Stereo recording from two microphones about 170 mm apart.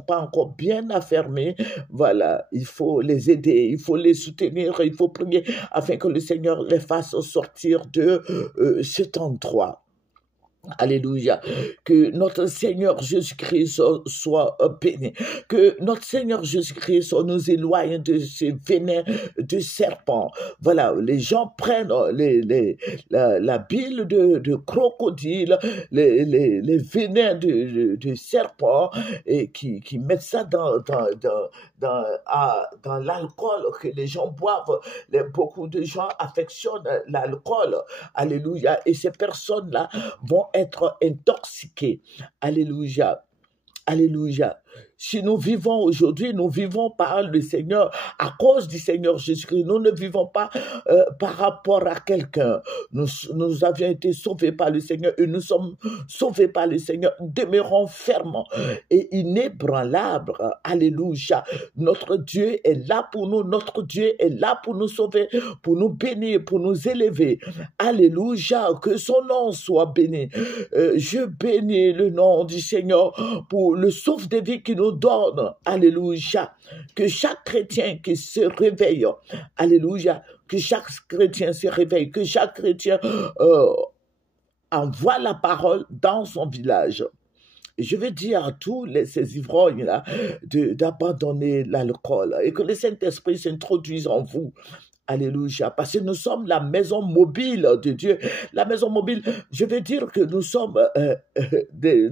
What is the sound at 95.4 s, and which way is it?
Speech, 10° left (ahead or behind).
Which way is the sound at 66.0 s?
5° left (ahead or behind).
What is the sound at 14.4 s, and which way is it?
Speech, 5° left (ahead or behind).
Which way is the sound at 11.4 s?
5° left (ahead or behind).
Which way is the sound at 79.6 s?
10° left (ahead or behind).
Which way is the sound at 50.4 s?
10° left (ahead or behind).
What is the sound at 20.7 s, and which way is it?
Speech, 5° left (ahead or behind).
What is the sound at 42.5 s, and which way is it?
Speech, 10° left (ahead or behind).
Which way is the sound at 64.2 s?
10° left (ahead or behind).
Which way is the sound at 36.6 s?
55° right (ahead or behind).